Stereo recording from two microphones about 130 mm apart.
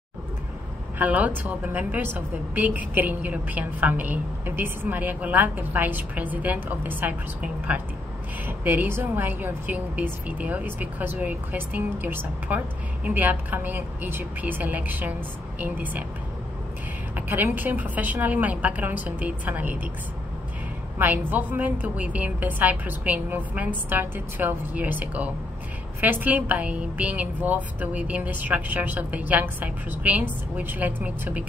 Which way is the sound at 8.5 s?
15° right (ahead or behind).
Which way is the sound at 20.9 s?
15° right (ahead or behind).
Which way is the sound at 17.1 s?
15° right (ahead or behind).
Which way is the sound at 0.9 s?
10° right (ahead or behind).